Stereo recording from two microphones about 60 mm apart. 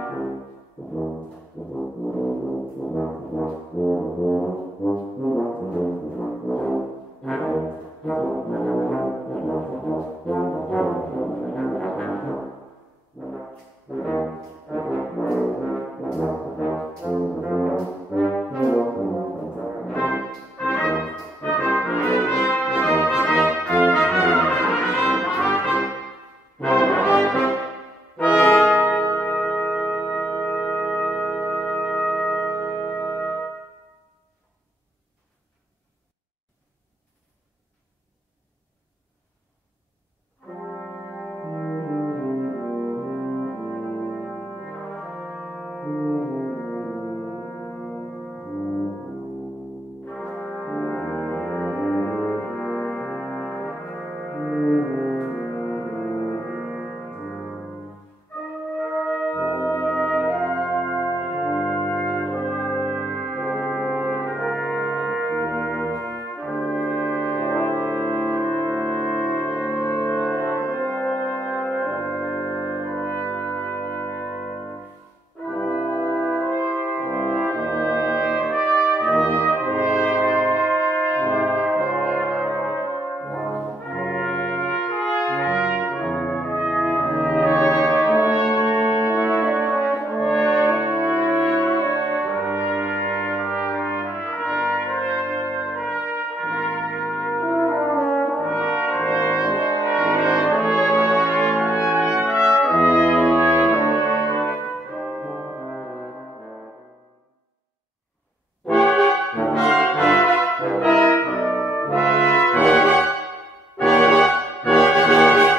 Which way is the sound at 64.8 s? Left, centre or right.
Centre.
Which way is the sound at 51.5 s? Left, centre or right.
Left.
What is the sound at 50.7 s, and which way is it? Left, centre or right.
Music, centre.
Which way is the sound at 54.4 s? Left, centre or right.
Centre.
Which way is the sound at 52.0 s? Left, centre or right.
Left.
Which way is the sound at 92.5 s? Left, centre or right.
Centre.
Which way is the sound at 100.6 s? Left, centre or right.
Centre.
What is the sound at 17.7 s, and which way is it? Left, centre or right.
Brass instrument, centre.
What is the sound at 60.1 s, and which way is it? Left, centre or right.
Music, centre.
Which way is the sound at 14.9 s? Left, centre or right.
Centre.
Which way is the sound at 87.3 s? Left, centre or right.
Centre.